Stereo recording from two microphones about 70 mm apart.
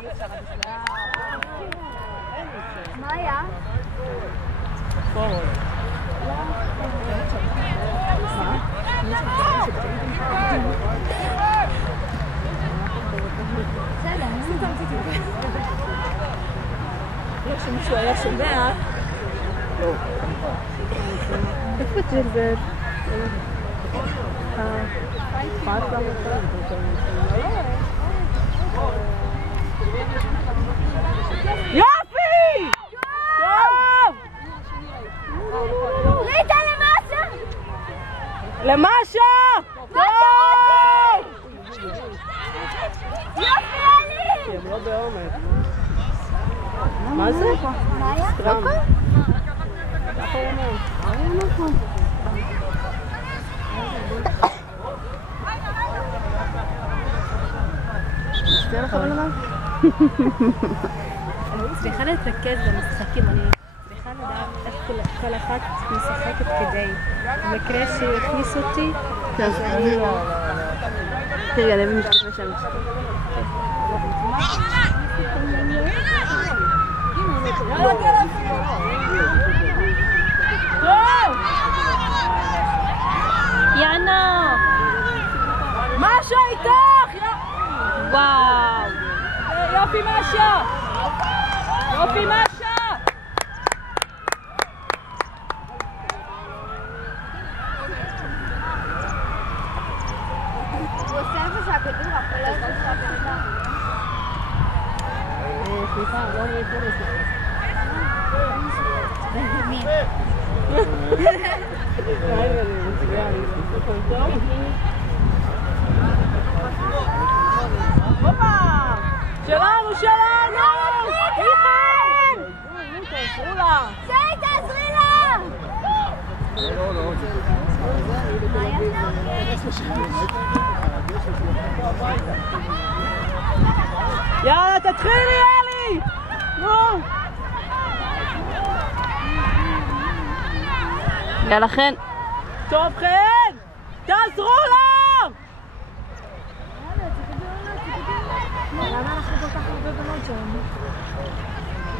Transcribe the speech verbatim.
מה היה? לא שמישהו היה שומע. איפה ג'ילבר? יופי! טוב! ריטה למאשה! למאשה! טוב! יופי עלי! כי הם לא בעומד. מה זה? מה היה? סטרם. ככה הוא אומר. מה היה נכון? שתהיה לך בלמה? אני צריכה להתרכז במשחקים, אני צריכה לדעת איך כל אחת משחקת כדי במקרה שיכניס אותי. אז אני... רגע, לבי משתתף שם. יאנה! משהו איתך! וואו! יופי משה! יופי משה! הוא עושה איפה שהכדור הפעולה איפה שהכדור סליחה, לא נהיה פה לסליחה מי? רגע, אני מצביעה, אני מצביעה כל טוב הופה! שלנו, שלנו! מיכאל! תעזרו לה! שי, תעזרי לה! לא, לא. מה יאללה, תתחילי, אלי! נו! יאללה, חן! טוב, חן! תעזרו לה! למה אנחנו כל כך הרבה בנות שלנו?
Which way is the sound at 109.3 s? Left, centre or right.
Right.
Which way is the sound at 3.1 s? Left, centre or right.
Right.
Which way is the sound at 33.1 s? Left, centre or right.
Right.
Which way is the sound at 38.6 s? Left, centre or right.
Right.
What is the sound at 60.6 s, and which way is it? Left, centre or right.
Speech, right.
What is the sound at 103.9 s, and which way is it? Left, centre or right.
Emergency vehicle, left.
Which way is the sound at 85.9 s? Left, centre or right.
Right.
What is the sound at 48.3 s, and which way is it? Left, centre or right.
Speech, right.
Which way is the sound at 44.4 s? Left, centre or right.
Right.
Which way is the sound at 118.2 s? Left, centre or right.
Right.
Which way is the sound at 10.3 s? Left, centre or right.
Right.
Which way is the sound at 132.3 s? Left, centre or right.
Right.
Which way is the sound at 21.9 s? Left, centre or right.
Centre.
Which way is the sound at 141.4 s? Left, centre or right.
Centre.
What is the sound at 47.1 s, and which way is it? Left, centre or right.
Speech, right.